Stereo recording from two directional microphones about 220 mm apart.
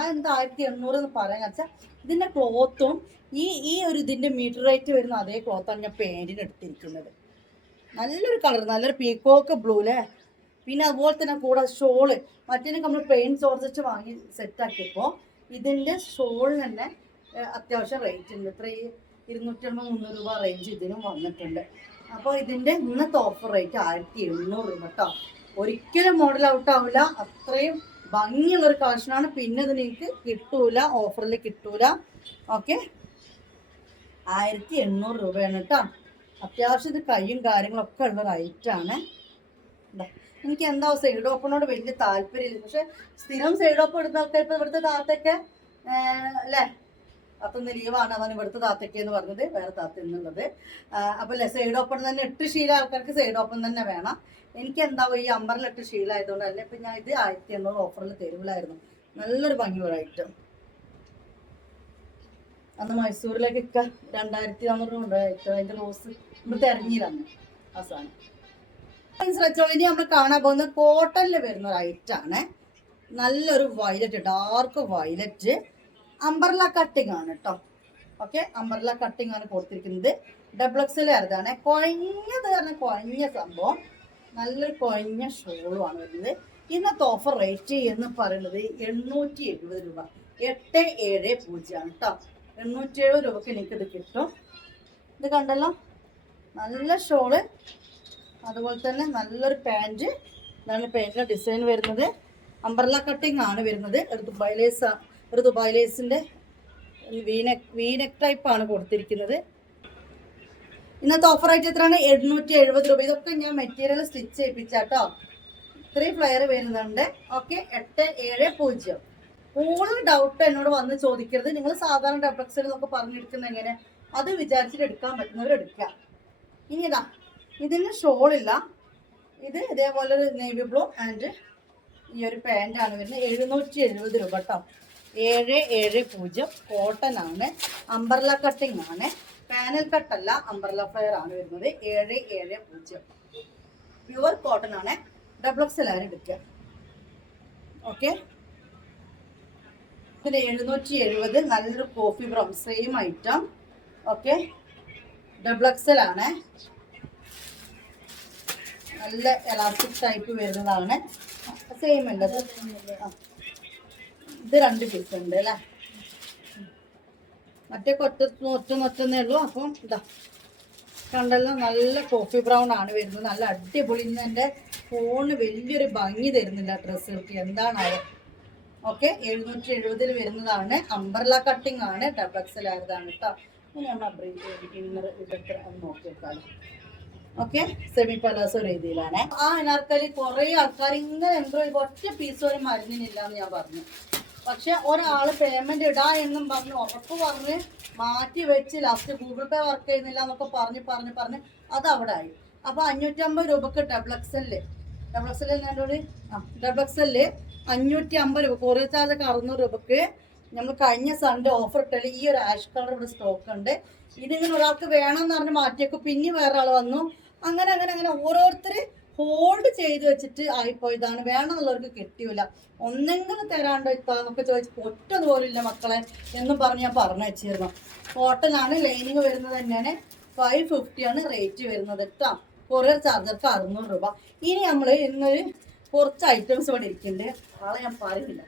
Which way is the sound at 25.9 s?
15° right (ahead or behind).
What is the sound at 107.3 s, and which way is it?
Speech, 30° right (ahead or behind).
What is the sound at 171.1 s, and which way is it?
A woman's voice, 30° right (ahead or behind).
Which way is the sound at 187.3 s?
25° right (ahead or behind).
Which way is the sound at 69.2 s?
20° right (ahead or behind).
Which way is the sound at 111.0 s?
20° right (ahead or behind).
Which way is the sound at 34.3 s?
20° right (ahead or behind).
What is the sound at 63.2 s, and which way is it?
A woman's voice, 20° right (ahead or behind).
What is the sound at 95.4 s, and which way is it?
Speech, 20° right (ahead or behind).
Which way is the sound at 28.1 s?
20° right (ahead or behind).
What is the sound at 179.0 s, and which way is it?
A woman's voice, 20° right (ahead or behind).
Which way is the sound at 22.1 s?
15° right (ahead or behind).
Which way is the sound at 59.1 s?
20° right (ahead or behind).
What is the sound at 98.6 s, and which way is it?
Speech, 15° right (ahead or behind).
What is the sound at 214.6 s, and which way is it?
A woman's voice, 20° right (ahead or behind).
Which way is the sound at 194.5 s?
20° right (ahead or behind).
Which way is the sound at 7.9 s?
25° right (ahead or behind).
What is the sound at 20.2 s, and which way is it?
A woman's voice, 15° right (ahead or behind).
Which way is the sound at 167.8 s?
25° right (ahead or behind).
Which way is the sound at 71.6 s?
15° right (ahead or behind).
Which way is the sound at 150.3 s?
20° right (ahead or behind).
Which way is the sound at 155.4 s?
20° right (ahead or behind).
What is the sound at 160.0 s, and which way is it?
A woman's voice, 25° right (ahead or behind).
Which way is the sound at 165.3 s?
20° right (ahead or behind).